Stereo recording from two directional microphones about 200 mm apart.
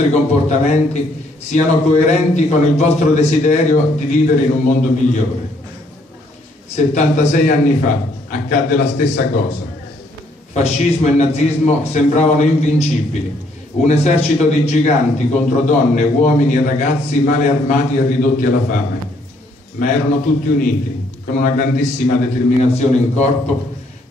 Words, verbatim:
I vostri comportamenti siano coerenti con il vostro desiderio di vivere in un mondo migliore. settantasei anni fa accadde la stessa cosa. Fascismo e nazismo sembravano invincibili, un esercito di giganti contro donne, uomini e ragazzi male armati e ridotti alla fame. Ma erano tutti uniti, con una grandissima determinazione in corpo,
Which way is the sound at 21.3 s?
45° left (ahead or behind).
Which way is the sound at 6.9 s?
40° left (ahead or behind).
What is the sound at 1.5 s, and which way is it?
A man's voice, 35° left (ahead or behind).